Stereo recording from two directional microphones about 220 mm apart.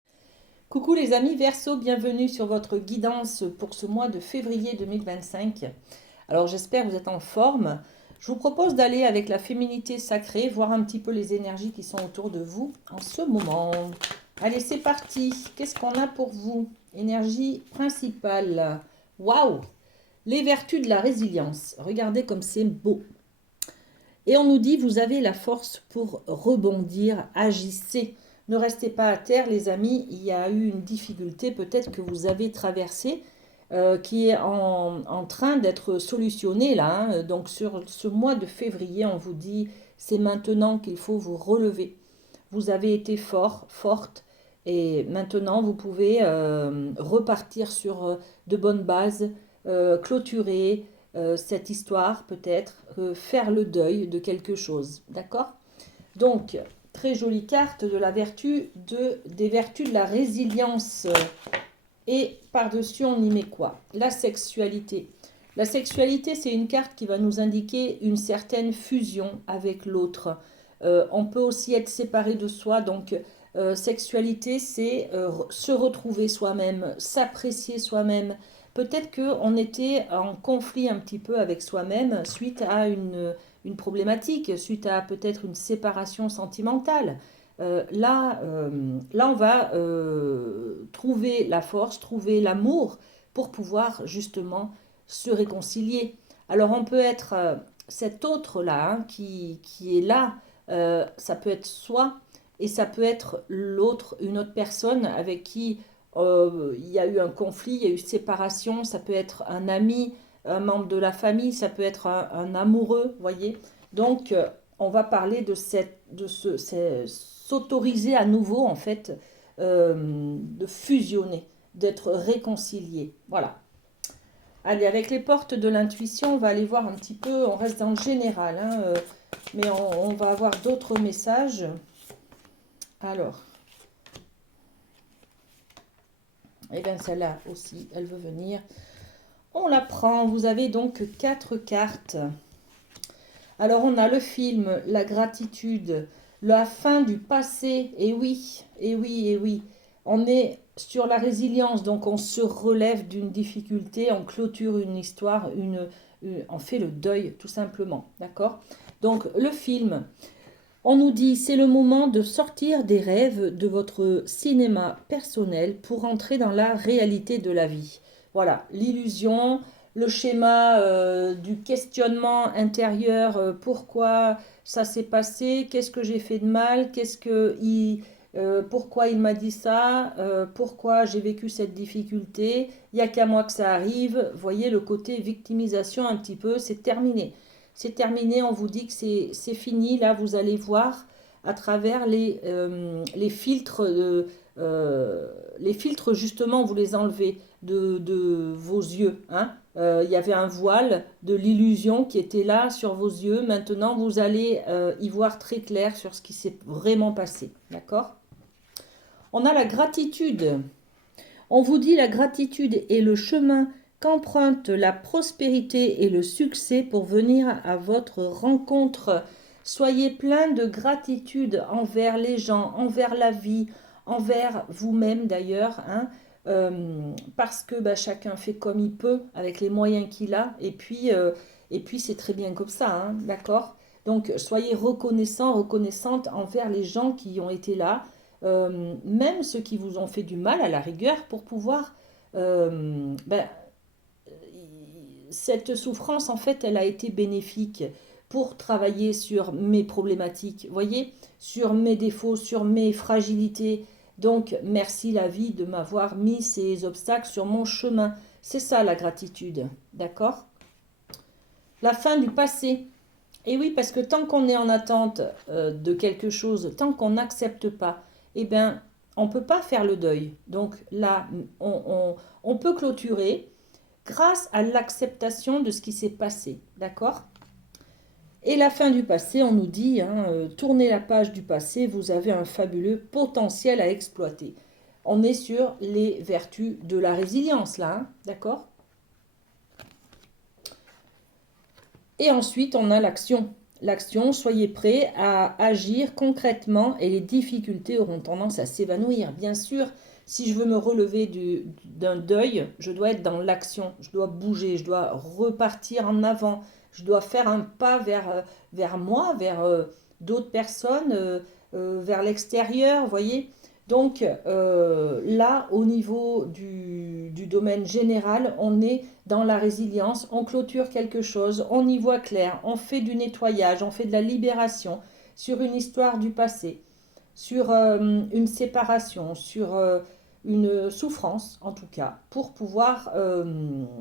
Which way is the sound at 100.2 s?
45° right (ahead or behind).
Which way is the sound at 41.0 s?
30° right (ahead or behind).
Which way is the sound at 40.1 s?
45° right (ahead or behind).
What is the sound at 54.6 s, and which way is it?
A woman's voice, 30° right (ahead or behind).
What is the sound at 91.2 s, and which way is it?
A woman's voice, 50° right (ahead or behind).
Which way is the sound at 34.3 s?
40° right (ahead or behind).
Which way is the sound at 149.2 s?
35° right (ahead or behind).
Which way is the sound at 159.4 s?
15° right (ahead or behind).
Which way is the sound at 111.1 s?
45° right (ahead or behind).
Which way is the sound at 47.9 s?
45° right (ahead or behind).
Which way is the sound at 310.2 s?
30° right (ahead or behind).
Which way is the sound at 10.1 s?
45° right (ahead or behind).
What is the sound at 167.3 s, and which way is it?
Speech, 40° right (ahead or behind).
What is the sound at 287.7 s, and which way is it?
Speech, 40° right (ahead or behind).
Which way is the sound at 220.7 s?
30° right (ahead or behind).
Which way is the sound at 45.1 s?
30° right (ahead or behind).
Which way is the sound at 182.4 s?
45° right (ahead or behind).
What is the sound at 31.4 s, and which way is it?
Speech, 50° right (ahead or behind).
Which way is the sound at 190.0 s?
35° right (ahead or behind).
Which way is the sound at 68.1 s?
35° right (ahead or behind).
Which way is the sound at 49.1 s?
30° right (ahead or behind).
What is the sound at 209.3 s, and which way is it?
Speech, 35° right (ahead or behind).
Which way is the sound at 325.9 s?
30° right (ahead or behind).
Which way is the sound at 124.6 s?
35° right (ahead or behind).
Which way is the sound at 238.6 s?
35° right (ahead or behind).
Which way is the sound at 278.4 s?
45° right (ahead or behind).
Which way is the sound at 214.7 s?
50° right (ahead or behind).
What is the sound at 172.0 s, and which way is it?
Speech, 45° right (ahead or behind).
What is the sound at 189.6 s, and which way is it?
Speech, 15° right (ahead or behind).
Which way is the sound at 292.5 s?
45° right (ahead or behind).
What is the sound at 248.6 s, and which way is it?
Speech, 30° right (ahead or behind).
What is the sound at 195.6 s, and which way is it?
Speech, 15° right (ahead or behind).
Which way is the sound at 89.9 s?
35° right (ahead or behind).